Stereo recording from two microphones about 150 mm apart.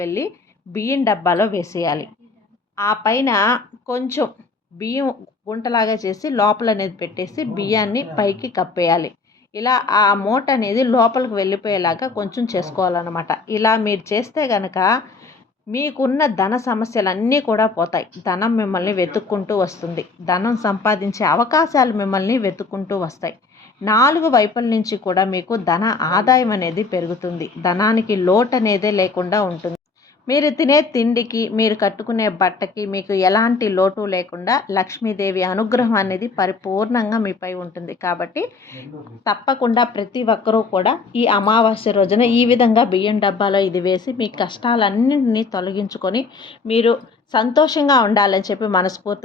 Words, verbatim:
వెళ్ళి బియ్యం డబ్బాలో వేసేయాలి. ఆ పైన కొంచెం బియ్యం గుంటలాగా చేసి లోపల అనేది పెట్టేసి బియ్యాన్ని పైకి కప్పేయాలి. ఇలా ఆ మూట అనేది లోపలికి వెళ్ళిపోయేలాగా కొంచెం చేసుకోవాలన్నమాట. ఇలా మీరు చేస్తే కనుక మీకున్న ధన సమస్యలన్నీ కూడా పోతాయి. ధనం మిమ్మల్ని వెతుక్కుంటూ వస్తుంది. ధనం సంపాదించే అవకాశాలు మిమ్మల్ని వెతుక్కుంటూ వస్తాయి. నాలుగు వైపుల నుంచి కూడా మీకు ధన ఆదాయం అనేది పెరుగుతుంది. ధనానికి లోటు అనేదే లేకుండా ఉంటుంది. మీరు తినే తిండికి, మీరు కట్టుకునే బట్టకి మీకు ఎలాంటి లోటు లేకుండా లక్ష్మీదేవి అనుగ్రహం అనేది పరిపూర్ణంగా మీపై ఉంటుంది. కాబట్టి తప్పకుండా ప్రతి ఒక్కరూ కూడా ఈ అమావాస్య రోజున ఈ విధంగా బియ్యం డబ్బాలో ఇది వేసి మీ కష్టాలన్నింటినీ తొలగించుకొని మీరు సంతోషంగా ఉండాలని చెప్పి మనస్ఫూర్తిగా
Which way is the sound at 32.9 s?
20° left (ahead or behind).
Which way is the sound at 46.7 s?
40° left (ahead or behind).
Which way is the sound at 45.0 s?
25° left (ahead or behind).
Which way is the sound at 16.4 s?
20° left (ahead or behind).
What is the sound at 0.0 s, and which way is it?
Speech, 20° left (ahead or behind).